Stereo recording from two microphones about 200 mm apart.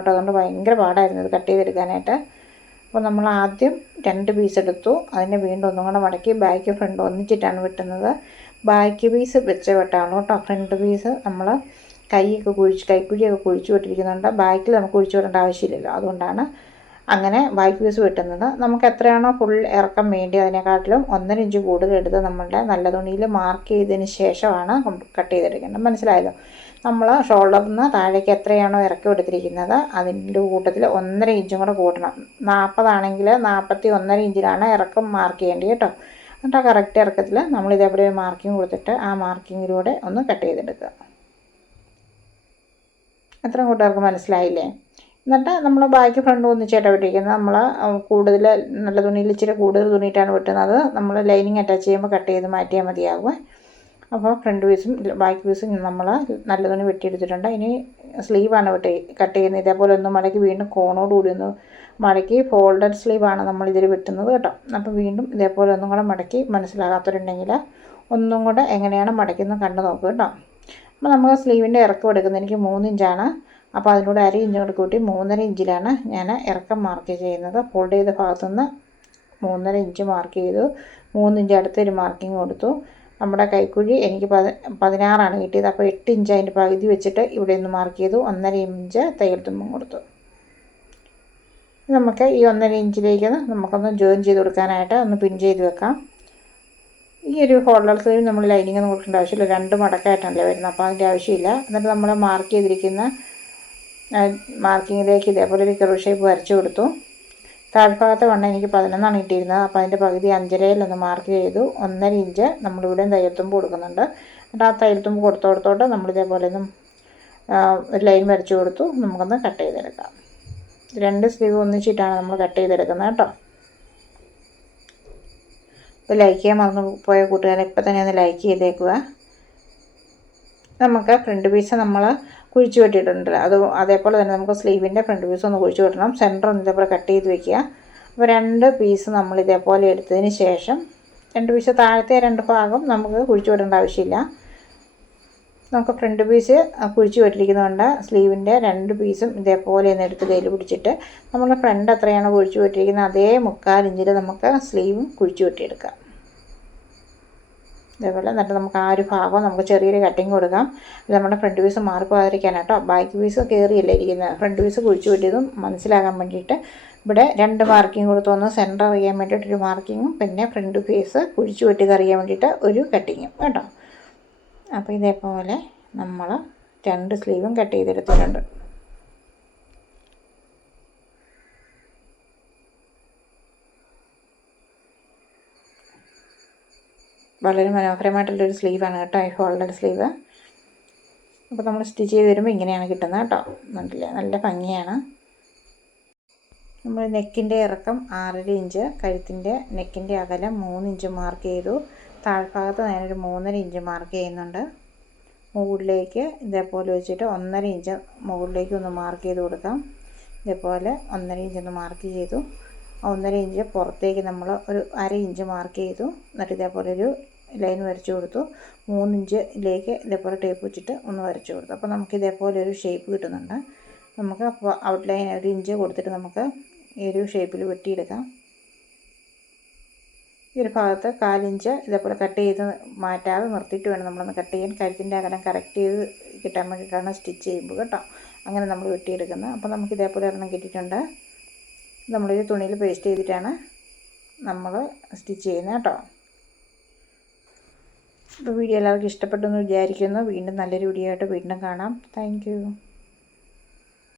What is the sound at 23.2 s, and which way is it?
Speech, centre (ahead or behind).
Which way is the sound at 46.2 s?
5° right (ahead or behind).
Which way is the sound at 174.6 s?
5° left (ahead or behind).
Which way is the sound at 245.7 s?
Centre (ahead or behind).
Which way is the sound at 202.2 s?
5° left (ahead or behind).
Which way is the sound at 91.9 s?
5° right (ahead or behind).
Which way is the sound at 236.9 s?
10° left (ahead or behind).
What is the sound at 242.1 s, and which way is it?
Speech, 5° left (ahead or behind).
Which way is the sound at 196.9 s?
Centre (ahead or behind).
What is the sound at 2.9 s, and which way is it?
A woman's voice, 5° right (ahead or behind).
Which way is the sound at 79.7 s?
Centre (ahead or behind).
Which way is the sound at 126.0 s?
Centre (ahead or behind).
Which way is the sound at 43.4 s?
Centre (ahead or behind).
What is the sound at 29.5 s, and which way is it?
Speech, centre (ahead or behind).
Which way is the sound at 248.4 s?
Centre (ahead or behind).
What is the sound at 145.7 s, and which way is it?
Speech, centre (ahead or behind).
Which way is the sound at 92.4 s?
Centre (ahead or behind).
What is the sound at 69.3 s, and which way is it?
Speech, centre (ahead or behind).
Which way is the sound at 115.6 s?
5° right (ahead or behind).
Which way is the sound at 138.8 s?
Centre (ahead or behind).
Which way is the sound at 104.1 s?
5° right (ahead or behind).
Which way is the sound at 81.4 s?
Centre (ahead or behind).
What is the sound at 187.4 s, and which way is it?
A woman's voice, centre (ahead or behind).